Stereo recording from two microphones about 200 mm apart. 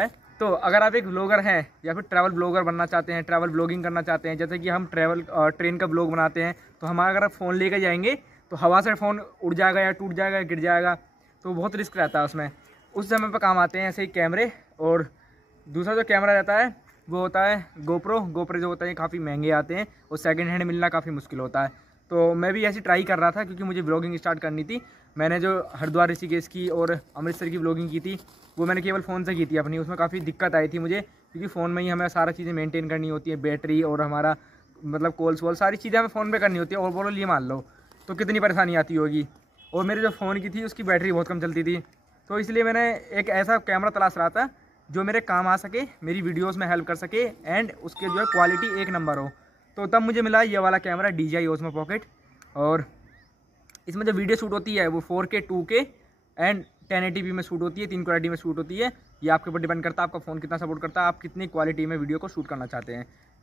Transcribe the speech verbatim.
तो अगर आप एक ब्लॉगर हैं या फिर ट्रैवल ब्लॉगर बनना चाहते हैं, ट्रैवल ब्लॉगिंग करना चाहते हैं, जैसे कि हम ट्रैवल ट्रेन का ब्लॉग बनाते हैं, तो हम अगर फ़ोन लेकर जाएंगे तो हवा से फ़ोन उड़ जाएगा या टूट जाएगा या गिर जाएगा, तो बहुत रिस्क रहता है उसमें। उस समय पर काम आते हैं ऐसे ही कैमरे। और दूसरा जो कैमरा रहता है वो होता है गोप्रो। गोप्रो जो होता है काफ़ी महंगे आते हैं और सेकंड हैंड मिलना काफ़ी मुश्किल होता है। तो मैं भी ऐसी ट्राई कर रहा था क्योंकि मुझे ब्लॉगिंग स्टार्ट करनी थी। मैंने जो हरिद्वार ऋषिकेश की और अमृतसर की ब्लॉगिंग की थी वो मैंने केवल फ़ोन से की थी अपनी। उसमें काफ़ी दिक्कत आई थी मुझे, क्योंकि फ़ोन में ही हमें सारा चीज़ें मेंटेन करनी होती है, बैटरी और हमारा मतलब कॉल्स वॉल सारी चीज़ें हमें फ़ोन पे करनी होती है। और बोलो ये मान लो तो कितनी परेशानी आती होगी। और मेरे जो फ़ोन की थी उसकी बैटरी बहुत कम चलती थी, तो इसलिए मैंने एक ऐसा कैमरा तलाश रहा था जो मेरे काम आ सके, मेरी वीडियोज़ में हेल्प कर सके एंड उसके जो है क्वालिटी एक नंबर हो। तो तब मुझे मिला ये वाला कैमरा डी जी आई ओस्मो पॉकेट। और इसमें जो वीडियो शूट होती है वो फोर के, टू के एंड टेन एटी पी में शूट होती है, तीन क्वालिटी में शूट होती है। ये आपके ऊपर डिपेंड करता है आपका फ़ोन कितना सपोर्ट करता है, आप कितनी क्वालिटी में वीडियो को शूट करना चाहते हैं।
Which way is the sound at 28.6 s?
Centre (ahead or behind).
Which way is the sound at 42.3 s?
Centre (ahead or behind).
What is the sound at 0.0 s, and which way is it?
Speech, centre (ahead or behind).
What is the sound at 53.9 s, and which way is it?
Speech, centre (ahead or behind).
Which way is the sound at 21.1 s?
Centre (ahead or behind).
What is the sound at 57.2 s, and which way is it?
Speech, centre (ahead or behind).